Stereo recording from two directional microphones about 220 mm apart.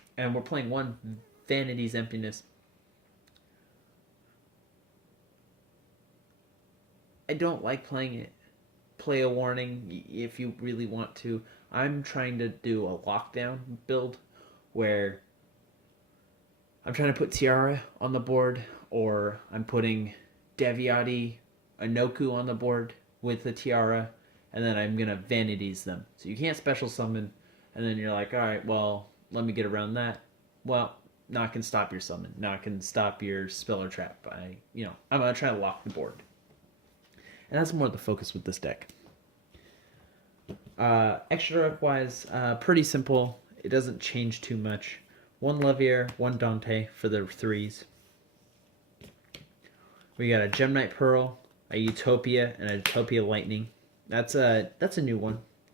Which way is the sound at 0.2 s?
50° right (ahead or behind).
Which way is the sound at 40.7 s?
55° right (ahead or behind).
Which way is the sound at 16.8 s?
45° right (ahead or behind).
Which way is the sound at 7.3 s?
45° right (ahead or behind).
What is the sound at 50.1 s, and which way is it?
Speech, 55° right (ahead or behind).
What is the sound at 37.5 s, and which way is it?
Speech, 50° right (ahead or behind).